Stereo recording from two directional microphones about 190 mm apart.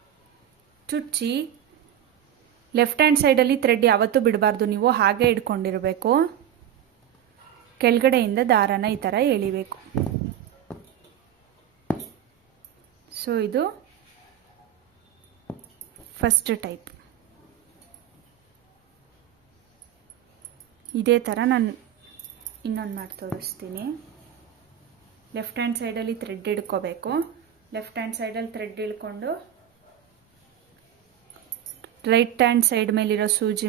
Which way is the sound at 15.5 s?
5° left (ahead or behind).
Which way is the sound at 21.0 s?
65° right (ahead or behind).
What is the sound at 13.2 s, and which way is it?
A woman's voice, 60° right (ahead or behind).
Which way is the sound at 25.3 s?
60° right (ahead or behind).